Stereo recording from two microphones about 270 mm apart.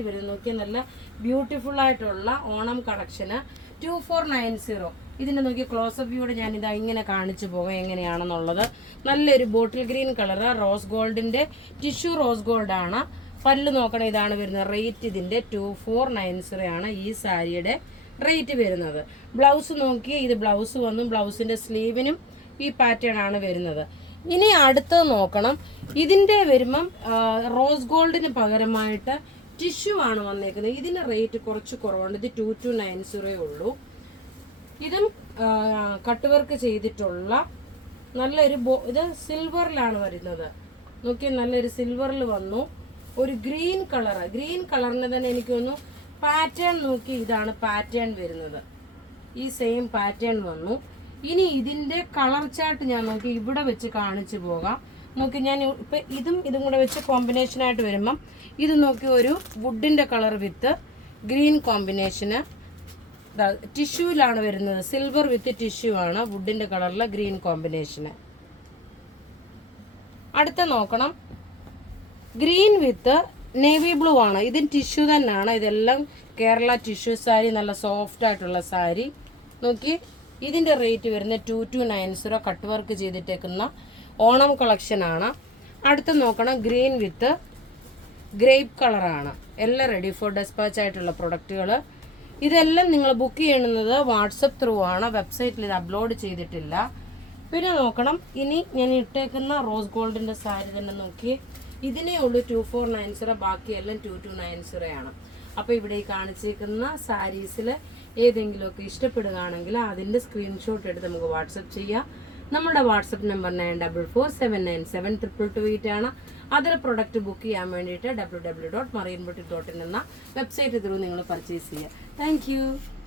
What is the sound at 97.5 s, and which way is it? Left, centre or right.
Speech, centre.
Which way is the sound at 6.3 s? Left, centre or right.
Centre.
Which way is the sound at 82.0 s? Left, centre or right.
Centre.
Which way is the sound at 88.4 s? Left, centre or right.
Left.